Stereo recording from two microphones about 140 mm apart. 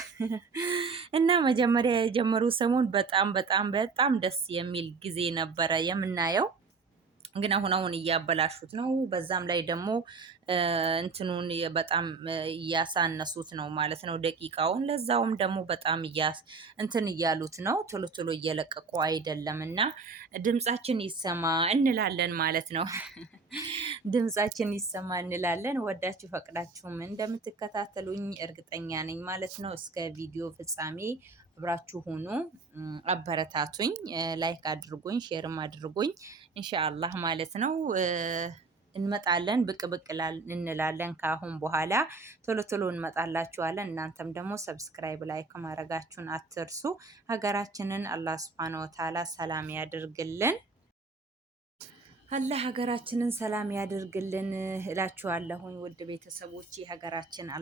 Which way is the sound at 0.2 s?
20° right (ahead or behind).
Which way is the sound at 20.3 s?
70° right (ahead or behind).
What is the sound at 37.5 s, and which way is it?
Speech, 65° right (ahead or behind).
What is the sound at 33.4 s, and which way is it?
A woman's voice, 30° right (ahead or behind).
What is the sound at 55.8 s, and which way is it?
A woman's voice, 30° right (ahead or behind).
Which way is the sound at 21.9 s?
90° right.